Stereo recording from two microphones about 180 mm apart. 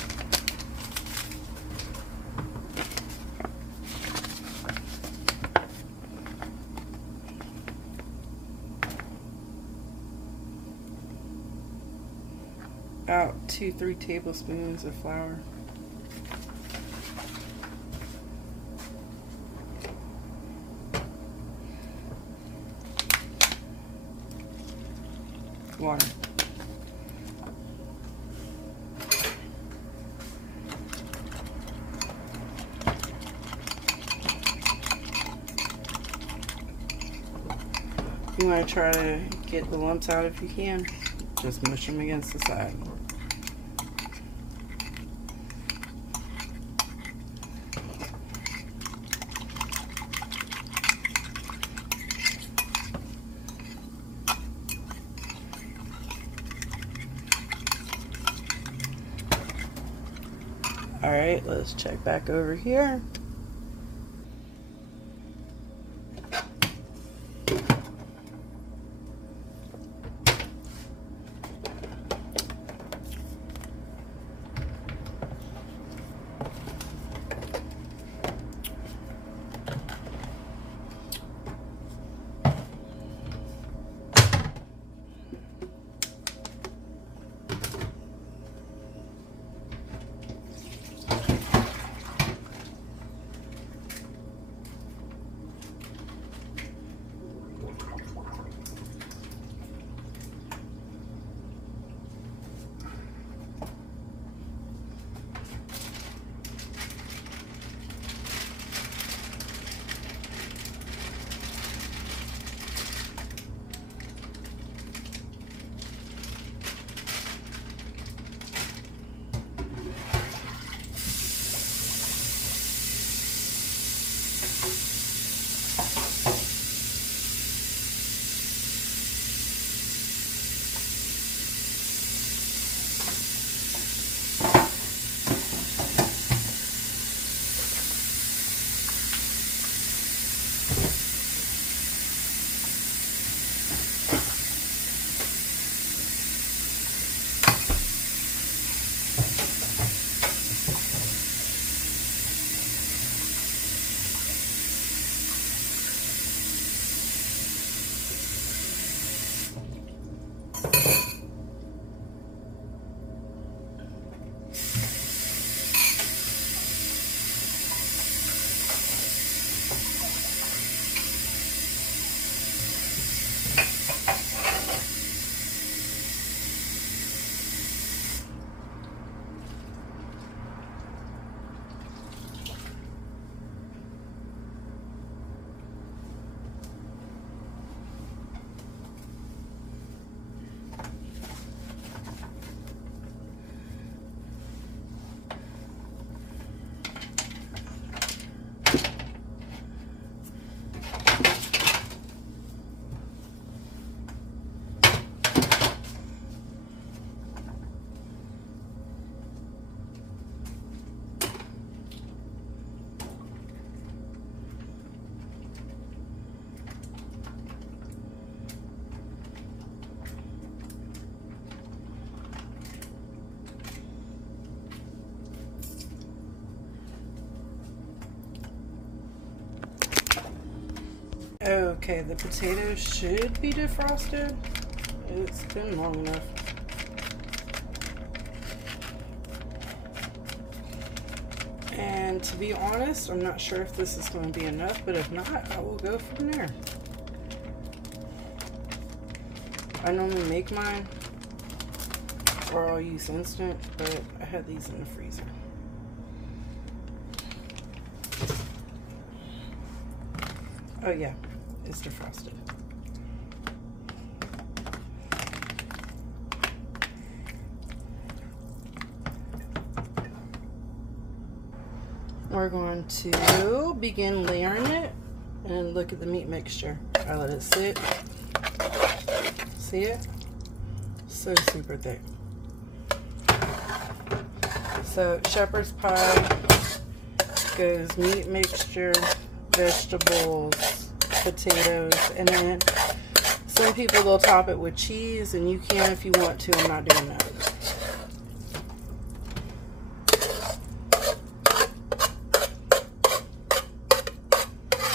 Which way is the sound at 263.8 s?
15° left (ahead or behind).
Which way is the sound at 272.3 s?
25° right (ahead or behind).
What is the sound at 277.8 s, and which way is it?
Stir, centre (ahead or behind).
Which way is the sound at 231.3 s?
65° right (ahead or behind).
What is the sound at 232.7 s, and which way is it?
Speech, 65° right (ahead or behind).